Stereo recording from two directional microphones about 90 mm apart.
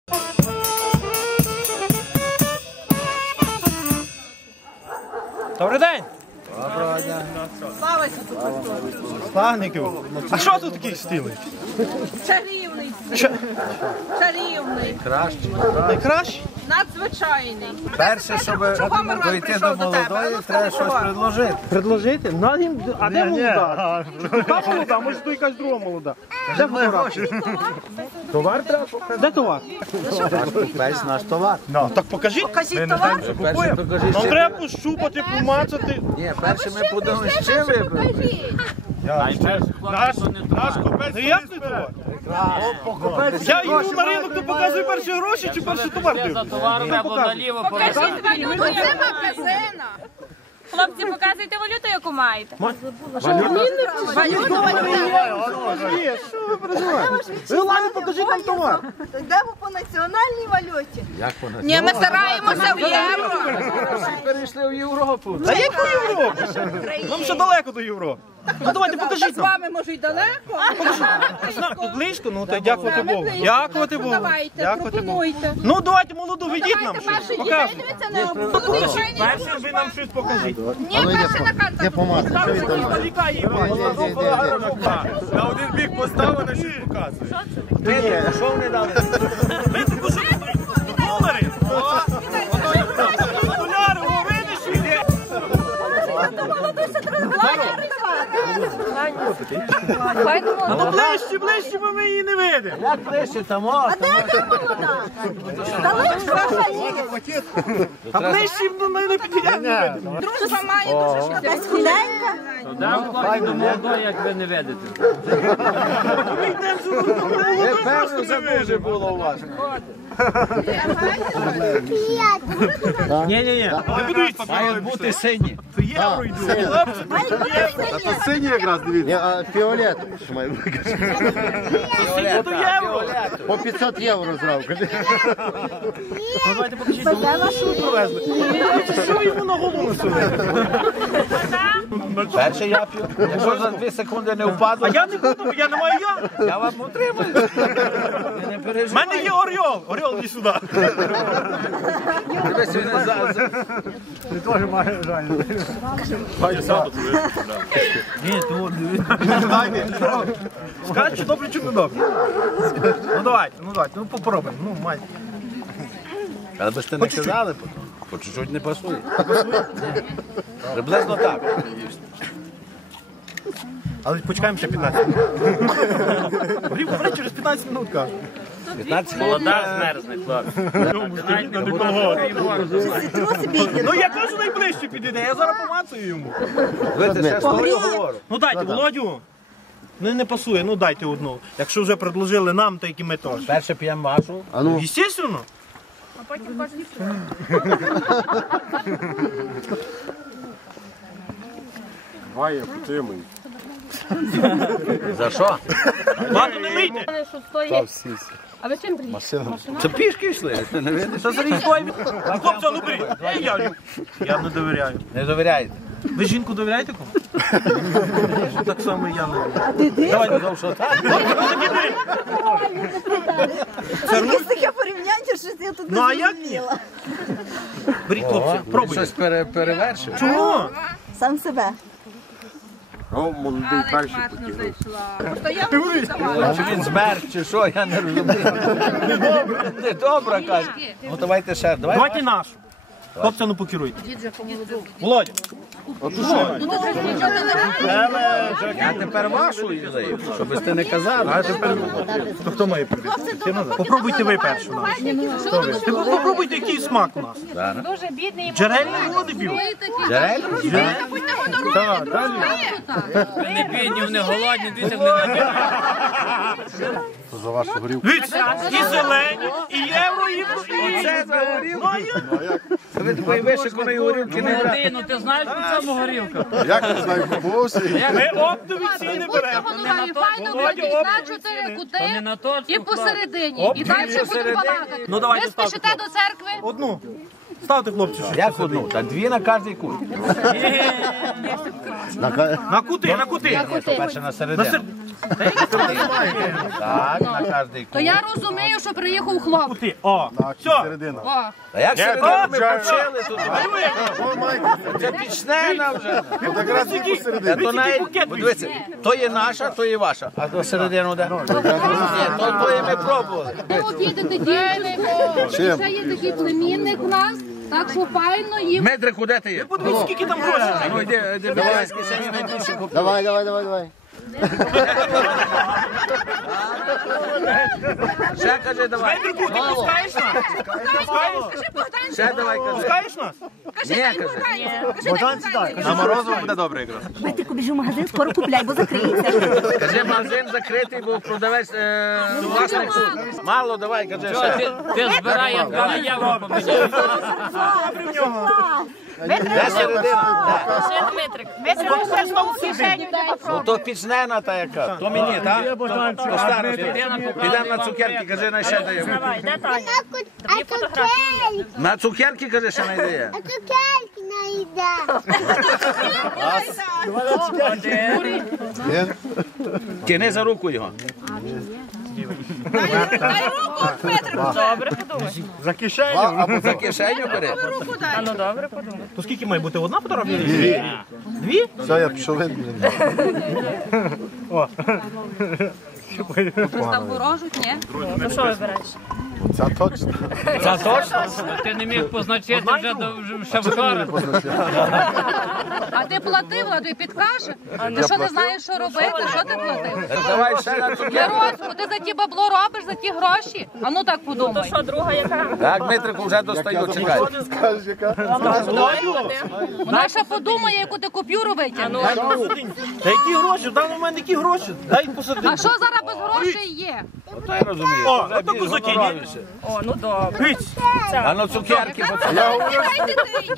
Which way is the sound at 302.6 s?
15° right (ahead or behind).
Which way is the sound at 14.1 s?
45° right (ahead or behind).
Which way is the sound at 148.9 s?
5° left (ahead or behind).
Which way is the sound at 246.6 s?
30° left (ahead or behind).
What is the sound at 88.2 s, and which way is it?
Speech, 30° left (ahead or behind).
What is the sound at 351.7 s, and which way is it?
Speech, 10° right (ahead or behind).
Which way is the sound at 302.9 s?
15° left (ahead or behind).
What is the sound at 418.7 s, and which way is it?
Speech, 5° right (ahead or behind).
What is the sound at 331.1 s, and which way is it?
Speech, 30° left (ahead or behind).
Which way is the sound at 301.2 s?
25° left (ahead or behind).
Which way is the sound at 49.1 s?
30° right (ahead or behind).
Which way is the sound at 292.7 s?
15° right (ahead or behind).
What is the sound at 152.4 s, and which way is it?
Speech, 35° left (ahead or behind).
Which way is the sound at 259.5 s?
40° left (ahead or behind).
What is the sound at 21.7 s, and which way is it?
Speech, 50° left (ahead or behind).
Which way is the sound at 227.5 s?
30° right (ahead or behind).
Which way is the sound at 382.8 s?
20° left (ahead or behind).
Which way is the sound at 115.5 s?
45° left (ahead or behind).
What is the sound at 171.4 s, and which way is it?
Speech, 35° left (ahead or behind).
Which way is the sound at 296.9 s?
20° left (ahead or behind).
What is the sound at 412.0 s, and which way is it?
Speech, 20° right (ahead or behind).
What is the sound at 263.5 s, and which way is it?
Speech, 20° left (ahead or behind).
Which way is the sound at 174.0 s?
25° right (ahead or behind).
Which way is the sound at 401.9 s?
5° left (ahead or behind).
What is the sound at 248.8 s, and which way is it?
Speech, 35° left (ahead or behind).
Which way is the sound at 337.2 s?
25° right (ahead or behind).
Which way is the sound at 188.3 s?
25° left (ahead or behind).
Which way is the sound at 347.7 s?
40° right (ahead or behind).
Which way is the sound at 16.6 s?
45° right (ahead or behind).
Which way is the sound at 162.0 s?
40° left (ahead or behind).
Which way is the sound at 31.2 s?
40° right (ahead or behind).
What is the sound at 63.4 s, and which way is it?
Speech, 35° left (ahead or behind).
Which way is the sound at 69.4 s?
30° right (ahead or behind).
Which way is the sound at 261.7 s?
20° right (ahead or behind).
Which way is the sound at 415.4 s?
40° left (ahead or behind).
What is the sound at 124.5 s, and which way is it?
A man's voice, 40° left (ahead or behind).